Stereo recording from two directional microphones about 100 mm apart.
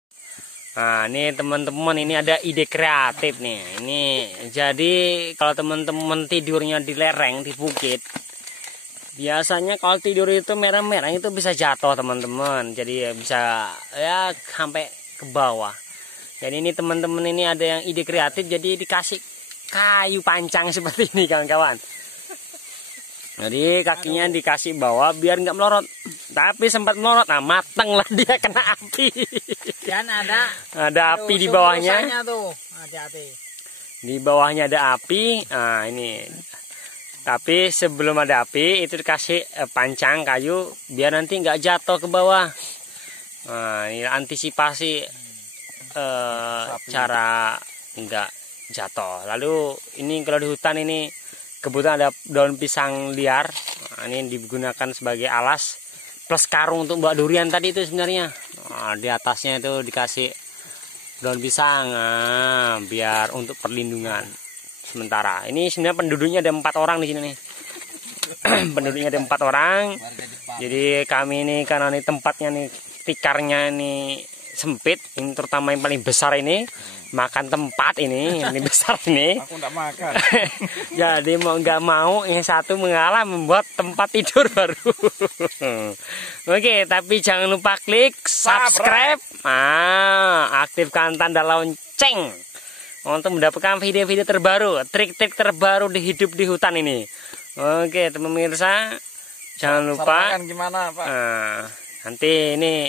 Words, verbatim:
Nah, ini teman-teman, ini ada ide kreatif nih. Ini jadi kalau teman-teman tidurnya di lereng, di bukit, biasanya kalau tidur itu merah-merah itu bisa jatuh teman-teman. Jadi bisa ya sampai ke bawah. Jadi ini teman-teman ini ada yang ide kreatif, jadi dikasih kayu pancang seperti ini kawan-kawan. Jadi kakinya dikasih bawah biar nggak melorot. Tapi sempat melorot, nah mateng lah dia, kena api. Dan ada ada api di bawahnya. Tuh. Hati-hati. Di bawahnya ada api. Nah ini. Tapi sebelum ada api itu dikasih eh, pancang kayu biar nanti nggak jatuh ke bawah. Nah ini antisipasi eh, cara nggak jatuh. Lalu ini kalau di hutan ini kebetulan ada daun pisang liar, nah, ini digunakan sebagai alas plus karung untuk bawa durian tadi itu sebenarnya. Nah, di atasnya itu dikasih daun pisang, nah, biar untuk perlindungan sementara. Ini sebenarnya penduduknya ada empat orang di sini nih. Penduduknya ada empat orang. Jadi kami ini karena ini tempatnya nih tikarnya ini sempit, ini terutama yang paling besar ini. Makan tempat ini, ini besar ini. Aku enggak makan. Jadi mau nggak mau yang satu mengalah membuat tempat tidur baru. Oke, tapi jangan lupa klik subscribe, ah, aktifkan tanda lonceng untuk mendapatkan video-video terbaru, trik-trik terbaru di hidup di hutan ini. Oke, teman pemirsa, jangan lupa. Gimana, Pak? Nah, nanti ini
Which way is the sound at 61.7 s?
40° left (ahead or behind).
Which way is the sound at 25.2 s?
25° left (ahead or behind).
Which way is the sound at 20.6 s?
35° left (ahead or behind).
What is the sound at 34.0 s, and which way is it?
Speech, 25° left (ahead or behind).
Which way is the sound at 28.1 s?
30° left (ahead or behind).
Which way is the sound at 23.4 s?
35° left (ahead or behind).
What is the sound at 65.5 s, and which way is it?
Speech, 10° left (ahead or behind).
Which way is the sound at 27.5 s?
Centre (ahead or behind).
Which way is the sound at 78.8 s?
15° left (ahead or behind).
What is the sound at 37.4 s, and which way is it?
Speech, 15° left (ahead or behind).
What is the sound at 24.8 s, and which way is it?
Speech, 35° left (ahead or behind).